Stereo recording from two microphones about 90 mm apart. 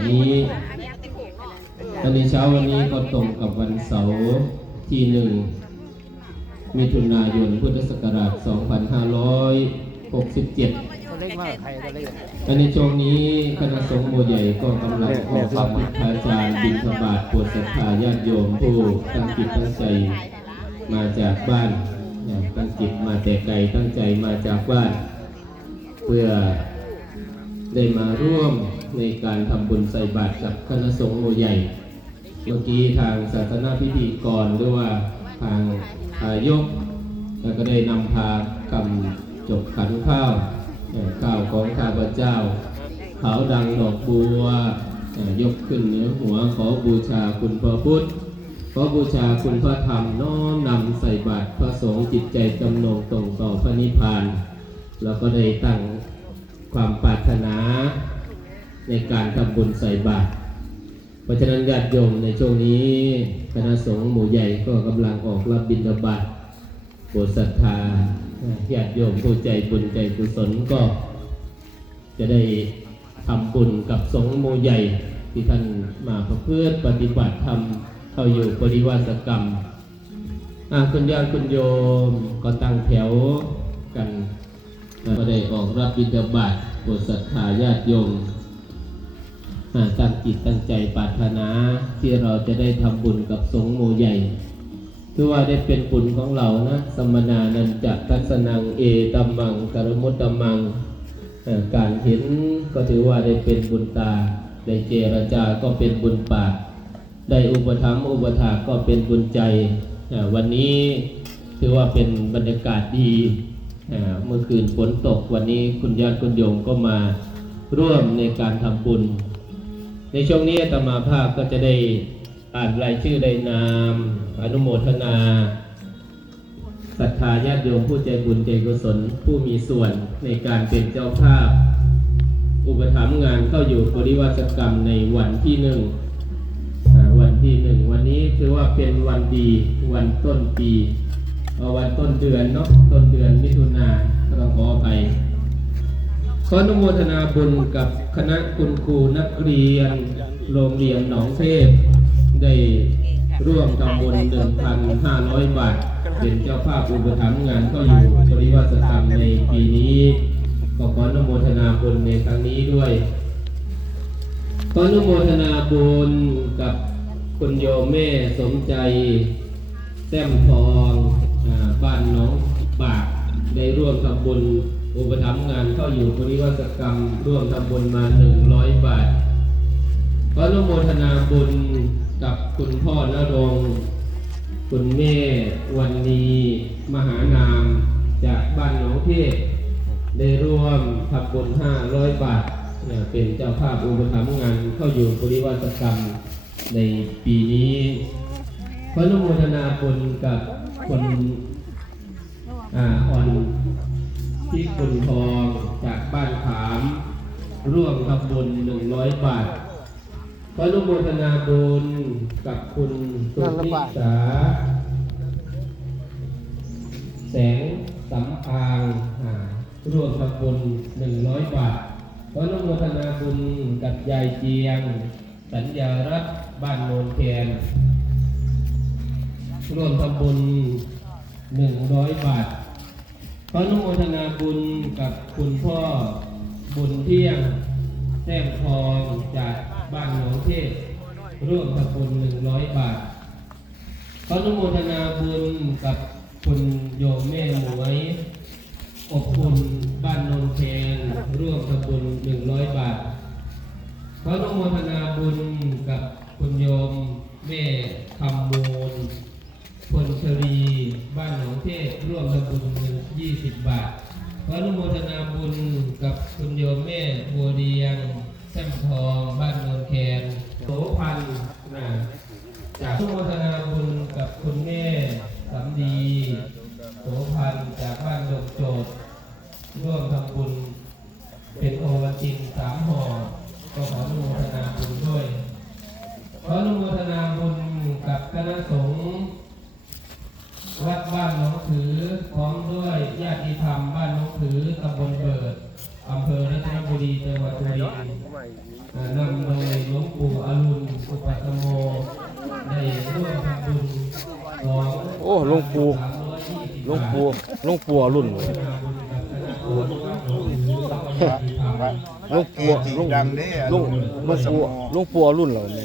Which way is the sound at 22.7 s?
30° right (ahead or behind).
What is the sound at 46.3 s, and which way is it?
A man's voice, 30° right (ahead or behind).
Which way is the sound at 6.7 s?
35° right (ahead or behind).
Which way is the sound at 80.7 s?
10° right (ahead or behind).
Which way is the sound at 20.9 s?
35° right (ahead or behind).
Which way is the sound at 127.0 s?
20° right (ahead or behind).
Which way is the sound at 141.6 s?
40° right (ahead or behind).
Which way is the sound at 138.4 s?
20° right (ahead or behind).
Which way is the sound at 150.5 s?
90° right.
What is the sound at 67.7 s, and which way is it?
Music, 25° right (ahead or behind).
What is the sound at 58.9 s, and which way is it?
A man's voice, 30° right (ahead or behind).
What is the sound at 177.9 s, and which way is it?
Speech, 15° left (ahead or behind).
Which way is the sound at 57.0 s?
35° right (ahead or behind).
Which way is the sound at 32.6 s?
40° right (ahead or behind).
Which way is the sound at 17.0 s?
25° right (ahead or behind).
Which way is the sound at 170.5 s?
15° right (ahead or behind).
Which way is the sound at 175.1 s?
5° right (ahead or behind).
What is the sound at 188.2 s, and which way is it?
A man's voice, 25° left (ahead or behind).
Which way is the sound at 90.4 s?
5° right (ahead or behind).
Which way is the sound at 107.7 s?
15° right (ahead or behind).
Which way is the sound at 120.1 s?
5° right (ahead or behind).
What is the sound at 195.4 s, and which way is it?
Speech, centre (ahead or behind).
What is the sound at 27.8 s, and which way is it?
A man's voice, 35° right (ahead or behind).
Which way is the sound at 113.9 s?
15° right (ahead or behind).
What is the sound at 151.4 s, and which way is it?
A man's voice, 25° right (ahead or behind).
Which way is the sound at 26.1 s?
35° right (ahead or behind).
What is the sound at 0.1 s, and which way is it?
Music, 30° right (ahead or behind).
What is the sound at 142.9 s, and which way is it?
A man's voice, 20° right (ahead or behind).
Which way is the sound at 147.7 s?
15° right (ahead or behind).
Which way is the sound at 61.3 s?
25° right (ahead or behind).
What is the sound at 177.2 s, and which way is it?
A man's voice, centre (ahead or behind).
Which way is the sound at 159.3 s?
30° right (ahead or behind).